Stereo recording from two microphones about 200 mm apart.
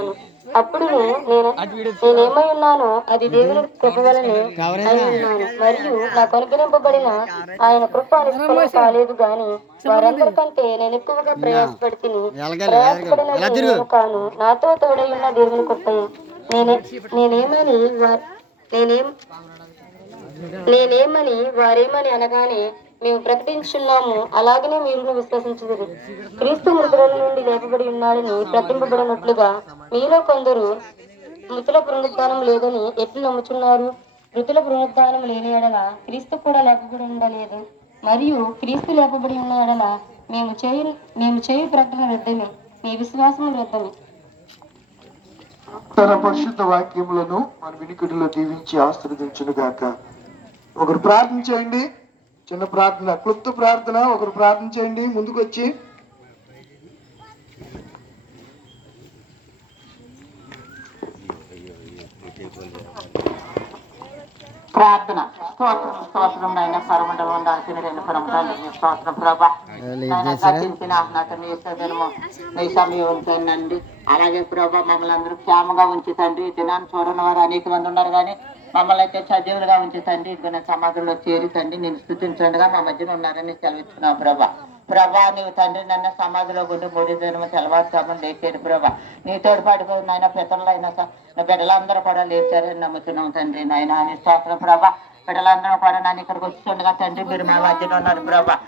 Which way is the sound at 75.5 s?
10° left (ahead or behind).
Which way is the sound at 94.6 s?
10° right (ahead or behind).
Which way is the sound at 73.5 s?
85° left.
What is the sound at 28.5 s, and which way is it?
Speech, centre (ahead or behind).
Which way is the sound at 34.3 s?
30° left (ahead or behind).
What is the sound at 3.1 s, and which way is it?
Speech, 55° left (ahead or behind).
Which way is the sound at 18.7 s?
90° left.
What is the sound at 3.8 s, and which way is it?
Speech, 45° left (ahead or behind).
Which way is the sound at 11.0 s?
40° left (ahead or behind).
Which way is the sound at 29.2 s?
25° left (ahead or behind).